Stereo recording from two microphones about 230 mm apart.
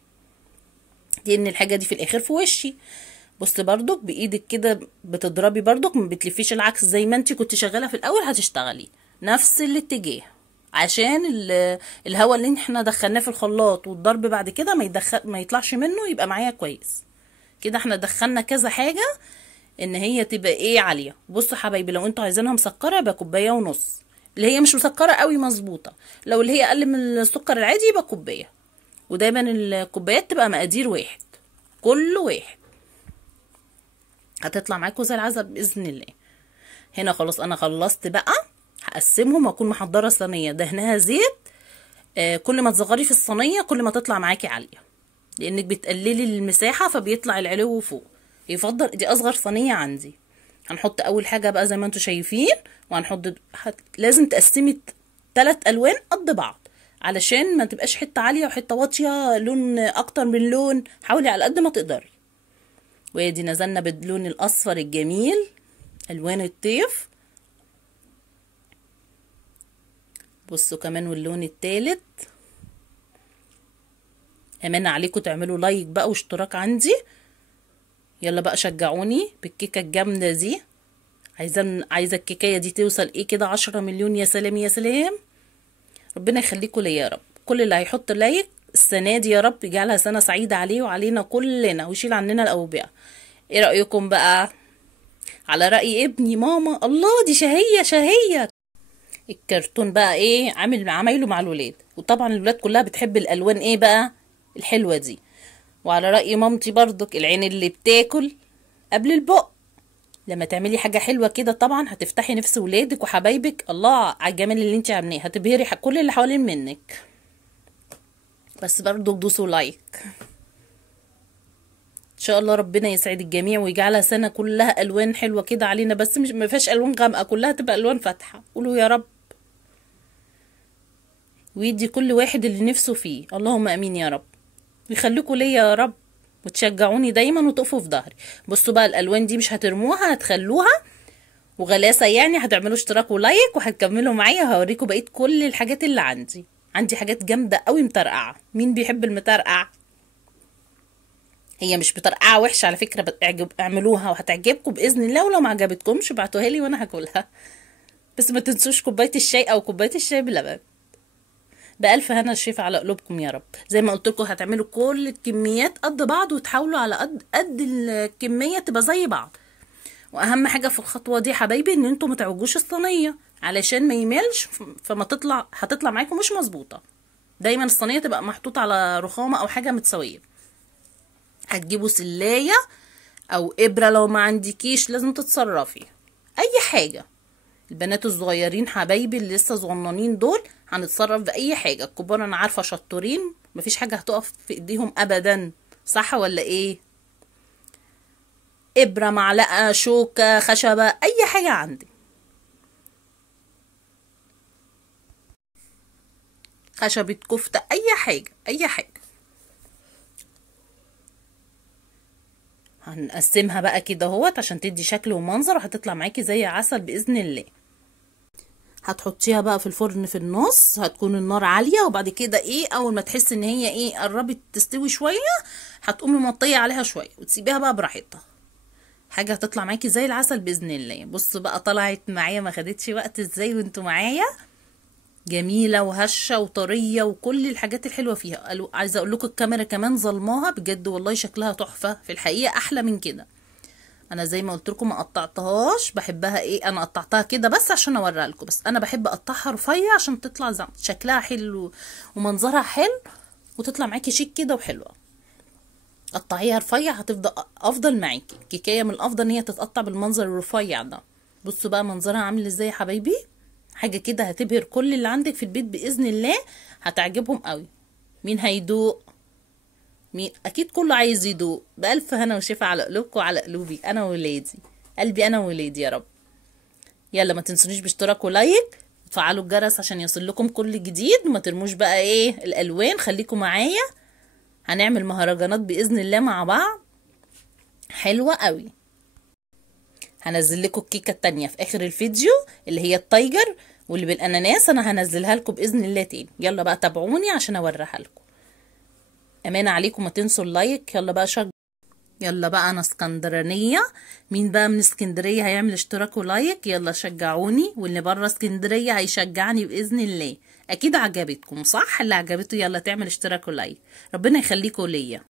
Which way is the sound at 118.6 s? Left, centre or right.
Centre.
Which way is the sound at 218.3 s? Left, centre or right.
Centre.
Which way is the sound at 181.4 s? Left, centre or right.
Centre.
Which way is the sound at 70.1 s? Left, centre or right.
Centre.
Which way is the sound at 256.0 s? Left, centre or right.
Centre.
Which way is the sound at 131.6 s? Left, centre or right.
Centre.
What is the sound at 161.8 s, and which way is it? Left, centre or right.
Speech, centre.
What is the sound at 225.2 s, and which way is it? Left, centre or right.
Speech, centre.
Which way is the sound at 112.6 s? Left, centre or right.
Centre.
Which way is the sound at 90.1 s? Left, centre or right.
Centre.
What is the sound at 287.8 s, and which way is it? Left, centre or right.
Speech, centre.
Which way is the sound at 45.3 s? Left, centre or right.
Centre.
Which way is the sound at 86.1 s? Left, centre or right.
Centre.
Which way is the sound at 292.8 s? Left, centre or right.
Centre.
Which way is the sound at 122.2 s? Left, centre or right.
Centre.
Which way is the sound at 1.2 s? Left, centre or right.
Centre.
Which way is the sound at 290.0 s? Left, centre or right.
Centre.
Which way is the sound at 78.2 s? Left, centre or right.
Centre.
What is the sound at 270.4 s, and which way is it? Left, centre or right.
Speech, centre.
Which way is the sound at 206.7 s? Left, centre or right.
Centre.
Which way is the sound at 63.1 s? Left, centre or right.
Centre.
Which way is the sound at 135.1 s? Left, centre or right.
Centre.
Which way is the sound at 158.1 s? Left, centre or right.
Centre.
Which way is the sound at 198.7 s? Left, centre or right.
Centre.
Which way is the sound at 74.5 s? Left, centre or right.
Centre.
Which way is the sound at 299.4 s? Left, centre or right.
Centre.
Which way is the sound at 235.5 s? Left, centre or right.
Centre.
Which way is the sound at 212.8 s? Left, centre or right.
Centre.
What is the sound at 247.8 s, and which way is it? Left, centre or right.
Speech, centre.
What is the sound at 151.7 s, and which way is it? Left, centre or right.
Speech, centre.